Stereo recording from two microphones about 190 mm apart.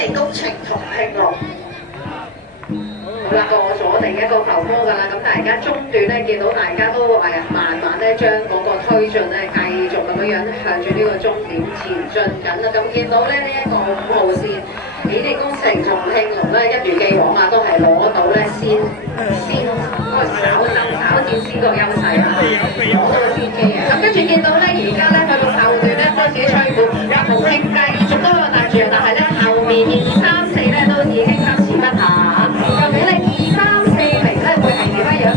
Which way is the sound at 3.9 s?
55° left (ahead or behind).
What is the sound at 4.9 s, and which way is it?
A woman's voice, 55° left (ahead or behind).